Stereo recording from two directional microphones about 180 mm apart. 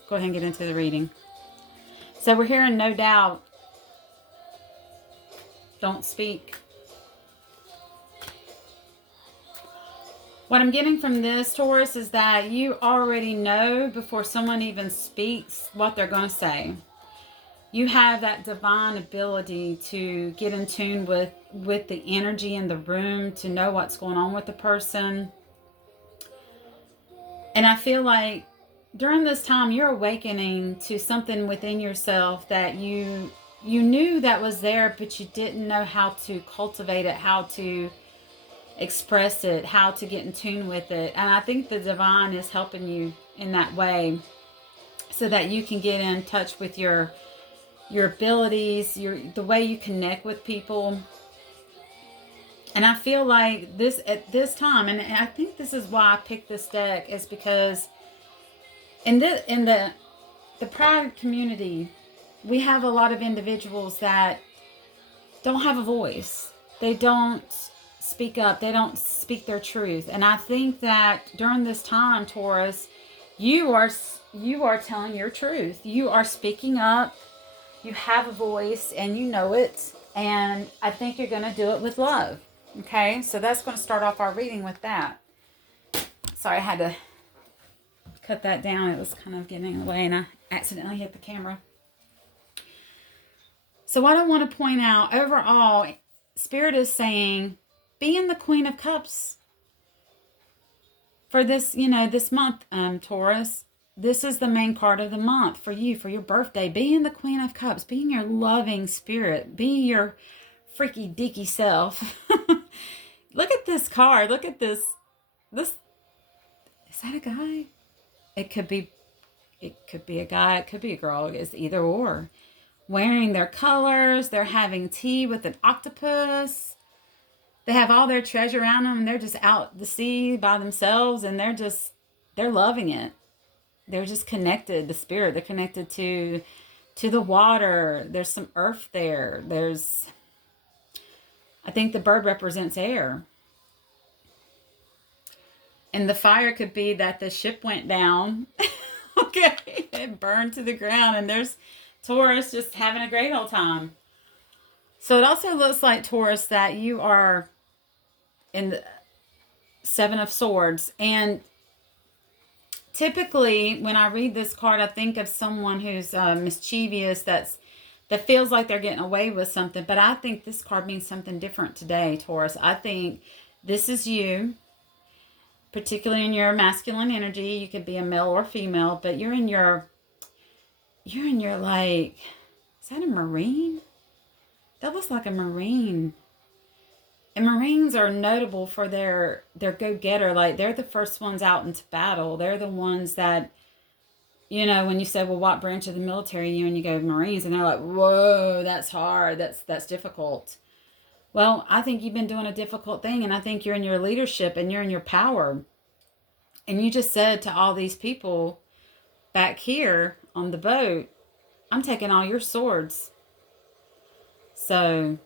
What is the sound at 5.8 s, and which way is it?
A woman's voice, 35° left (ahead or behind).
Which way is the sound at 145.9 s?
50° left (ahead or behind).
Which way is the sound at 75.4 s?
35° left (ahead or behind).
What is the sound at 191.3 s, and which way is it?
Speech, 40° left (ahead or behind).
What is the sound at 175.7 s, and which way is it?
Speech, 40° left (ahead or behind).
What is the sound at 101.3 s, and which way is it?
Speech, 40° left (ahead or behind).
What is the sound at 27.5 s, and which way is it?
A woman's voice, 35° left (ahead or behind).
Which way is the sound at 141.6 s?
40° left (ahead or behind).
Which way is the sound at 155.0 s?
45° left (ahead or behind).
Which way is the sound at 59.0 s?
35° left (ahead or behind).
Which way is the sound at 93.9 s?
45° left (ahead or behind).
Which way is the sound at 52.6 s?
35° left (ahead or behind).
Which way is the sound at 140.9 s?
45° left (ahead or behind).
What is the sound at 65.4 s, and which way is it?
A woman's voice, 35° left (ahead or behind).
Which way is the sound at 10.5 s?
35° left (ahead or behind).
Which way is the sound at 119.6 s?
45° left (ahead or behind).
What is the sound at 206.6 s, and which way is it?
Speech, 40° left (ahead or behind).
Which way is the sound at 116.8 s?
50° left (ahead or behind).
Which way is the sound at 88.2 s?
75° left (ahead or behind).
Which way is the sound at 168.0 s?
40° left (ahead or behind).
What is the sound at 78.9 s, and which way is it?
A woman's voice, 10° left (ahead or behind).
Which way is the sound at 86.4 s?
15° right (ahead or behind).